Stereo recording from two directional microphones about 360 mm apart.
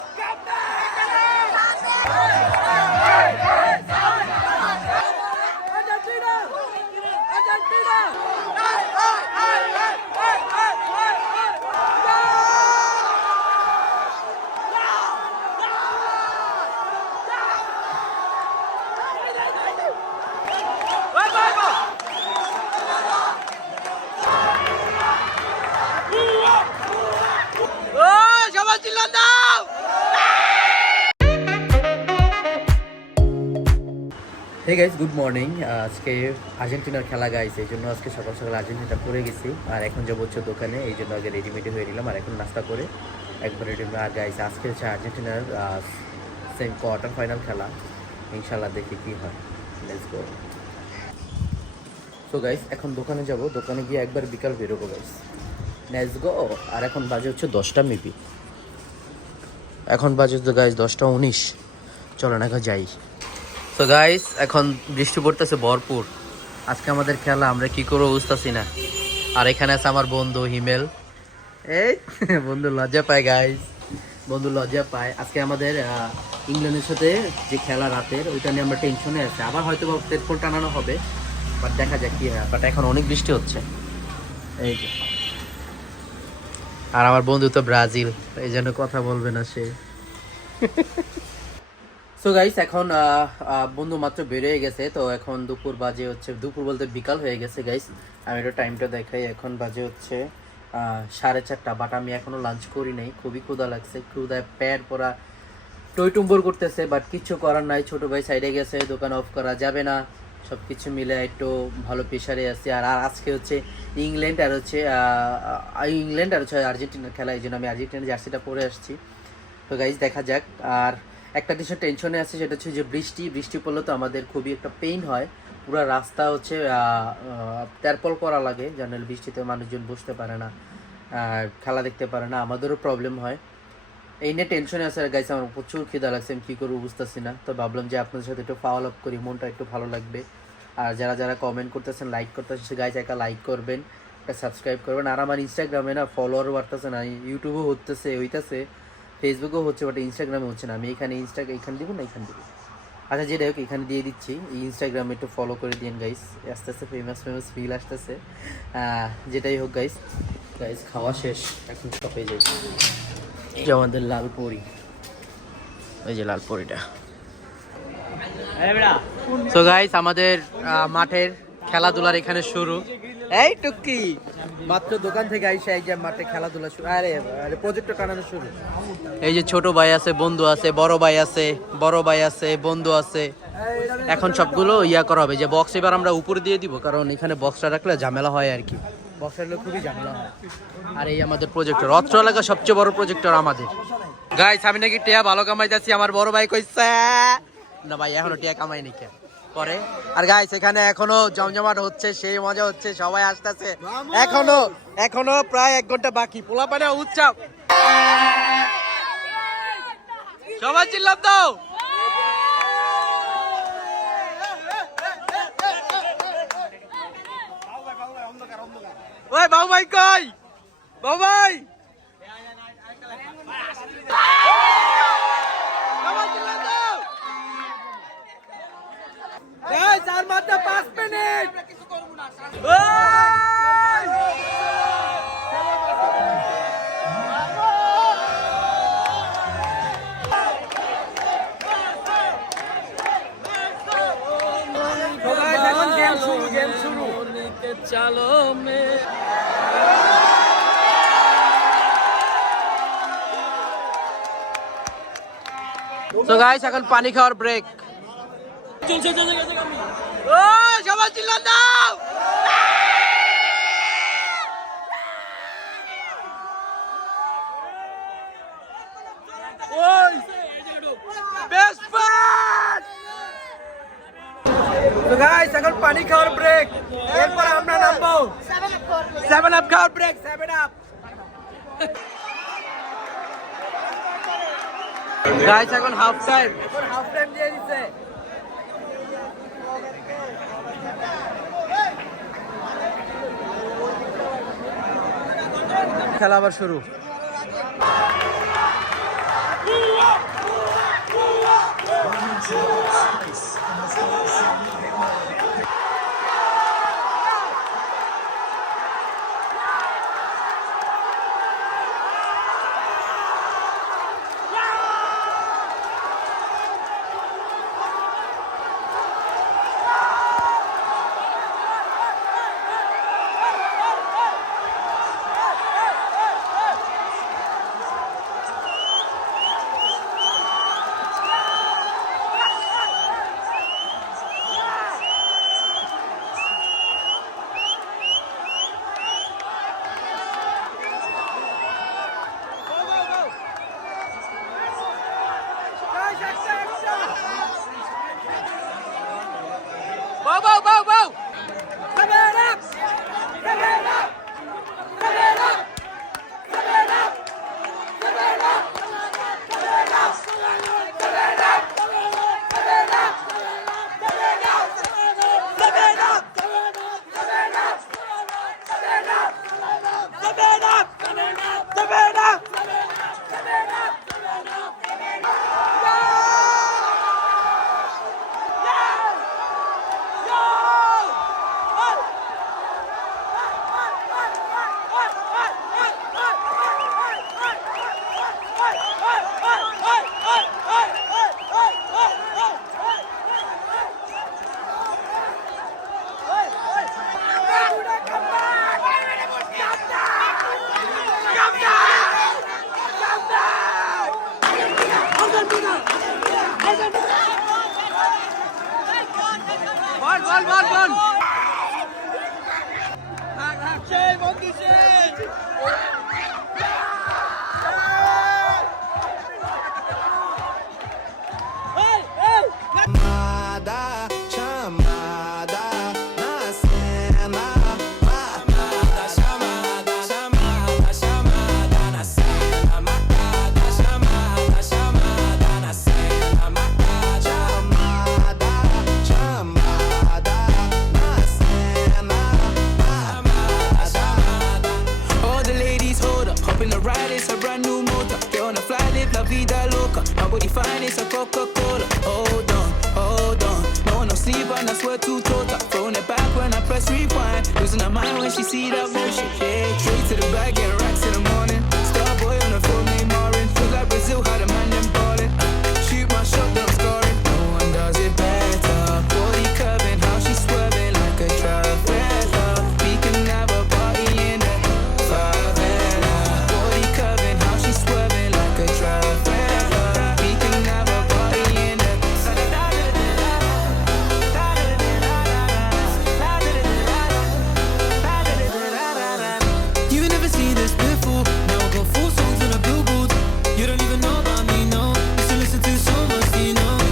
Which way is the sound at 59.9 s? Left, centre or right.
Centre.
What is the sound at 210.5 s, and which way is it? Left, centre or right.
A man's voice, centre.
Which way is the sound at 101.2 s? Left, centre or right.
Centre.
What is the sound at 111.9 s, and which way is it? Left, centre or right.
Speech, centre.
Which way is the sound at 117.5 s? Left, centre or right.
Centre.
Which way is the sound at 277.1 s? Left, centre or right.
Centre.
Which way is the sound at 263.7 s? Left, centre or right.
Centre.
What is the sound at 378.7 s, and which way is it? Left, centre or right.
Crowd, centre.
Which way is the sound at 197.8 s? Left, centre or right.
Centre.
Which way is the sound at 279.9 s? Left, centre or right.
Centre.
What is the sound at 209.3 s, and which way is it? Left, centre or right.
Run, centre.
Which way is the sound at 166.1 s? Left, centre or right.
Centre.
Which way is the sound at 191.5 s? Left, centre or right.
Centre.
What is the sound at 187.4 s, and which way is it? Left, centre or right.
A man's voice, centre.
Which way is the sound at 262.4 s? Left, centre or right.
Centre.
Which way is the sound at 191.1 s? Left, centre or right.
Left.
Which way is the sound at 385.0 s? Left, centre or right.
Centre.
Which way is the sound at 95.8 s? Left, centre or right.
Centre.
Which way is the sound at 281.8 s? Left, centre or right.
Left.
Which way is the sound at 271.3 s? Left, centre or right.
Centre.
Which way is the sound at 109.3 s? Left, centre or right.
Centre.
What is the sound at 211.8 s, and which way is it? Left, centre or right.
Crowd, centre.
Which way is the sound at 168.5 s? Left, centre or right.
Left.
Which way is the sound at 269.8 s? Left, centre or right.
Centre.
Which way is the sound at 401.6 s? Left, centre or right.
Centre.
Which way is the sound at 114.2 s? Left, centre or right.
Centre.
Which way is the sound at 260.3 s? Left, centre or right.
Centre.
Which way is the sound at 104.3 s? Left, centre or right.
Centre.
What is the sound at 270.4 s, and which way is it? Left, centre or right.
Chatter, right.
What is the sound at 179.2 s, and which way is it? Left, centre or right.
A man's voice, centre.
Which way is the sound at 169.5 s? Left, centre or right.
Centre.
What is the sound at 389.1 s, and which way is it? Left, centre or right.
Crowd, centre.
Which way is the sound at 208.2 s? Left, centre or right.
Centre.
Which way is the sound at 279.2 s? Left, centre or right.
Centre.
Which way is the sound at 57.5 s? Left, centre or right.
Centre.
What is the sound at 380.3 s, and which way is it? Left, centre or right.
Crowd, centre.